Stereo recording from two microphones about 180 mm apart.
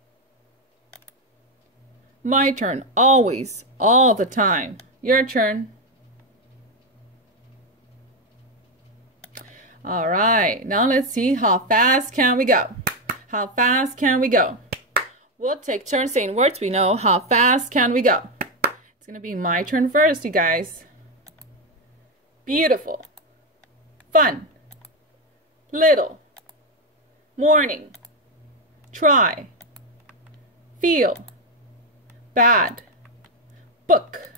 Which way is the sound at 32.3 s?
50° right (ahead or behind).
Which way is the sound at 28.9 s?
45° right (ahead or behind).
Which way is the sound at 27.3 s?
45° right (ahead or behind).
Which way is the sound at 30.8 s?
50° right (ahead or behind).